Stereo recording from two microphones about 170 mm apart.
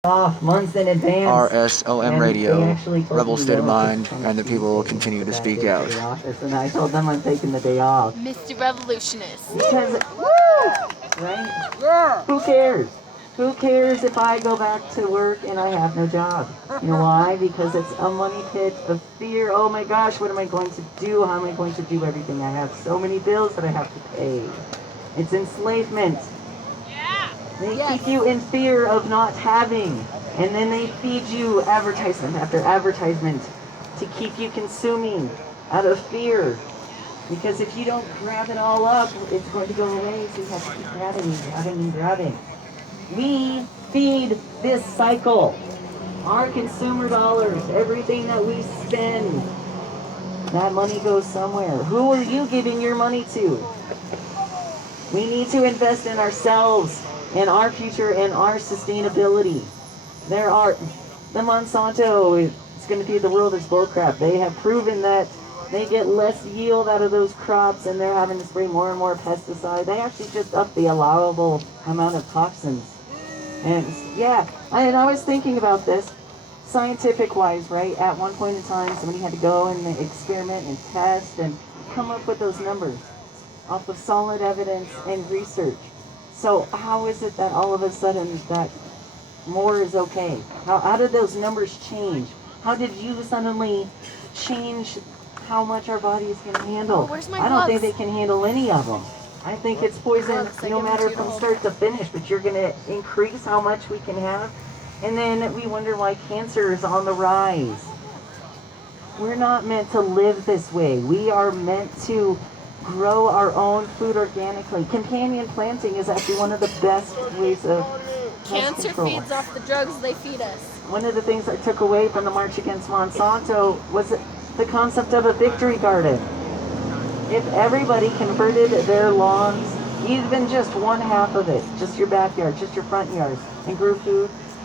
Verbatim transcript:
off months in advance. R S O M Radio, Rebel State of Mind, and the people will continue to speak out. And I told them I'm taking the day off. Mister Revolutionist. Because, woo, right? Yeah. Who cares? Who cares if I go back to work and I have no job? You know why? Because it's a money pit of fear. Oh my gosh, what am I going to do? How am I going to do everything? I have so many bills that I have to pay. It's enslavement. Yeah. They yes. keep you in fear of not having. And then they feed you advertisement after advertisement to keep you consuming out of fear. Because if you don't grab it all up, it's going to go away. So you have to keep grabbing and grabbing and grabbing. We feed this cycle. Our consumer dollars, everything that we spend, that money goes somewhere. Who are you giving your money to? We need to invest in ourselves, in our future, and our sustainability. There are, the Monsanto is going to feed the world as bullcrap. They have proven that they get less yield out of those crops, and they're having to spray more and more pesticide. They actually just up the allowable amount of toxins. And yeah, I, and I was thinking about this, scientific-wise, right? At one point in time, somebody had to go and experiment and test and come up with those numbers off of solid evidence and research. So how is it that all of a sudden that more is okay? How, how did those numbers change? How did you suddenly change how much our bodies can handle? Oh, where's my I don't gloves? think they can handle any of them. I think it's poison no matter from start to finish, but you're going to increase how much we can have. And then we wonder why cancer is on the rise. We're not meant to live this way. We are meant to grow our own food organically. Companion planting is actually one of the best ways of Cancer control. feeds off the drugs they feed us. One of the things I took away from the March Against Monsanto was the concept of a victory garden. If everybody converted their lawns, even just one half of it, just your backyard, just your front yard, and grew food,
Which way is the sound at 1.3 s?
25° right (ahead or behind).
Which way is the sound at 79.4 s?
25° right (ahead or behind).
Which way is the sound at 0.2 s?
15° left (ahead or behind).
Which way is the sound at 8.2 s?
Centre (ahead or behind).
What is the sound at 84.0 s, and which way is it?
Speech, 25° right (ahead or behind).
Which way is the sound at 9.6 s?
50° right (ahead or behind).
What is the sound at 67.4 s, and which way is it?
Speech, 25° right (ahead or behind).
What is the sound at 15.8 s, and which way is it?
Speech, 25° right (ahead or behind).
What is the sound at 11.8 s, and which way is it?
Speech, 20° right (ahead or behind).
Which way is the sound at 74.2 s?
30° right (ahead or behind).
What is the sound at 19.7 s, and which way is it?
Speech, 15° right (ahead or behind).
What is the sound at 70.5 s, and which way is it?
Speech, 25° right (ahead or behind).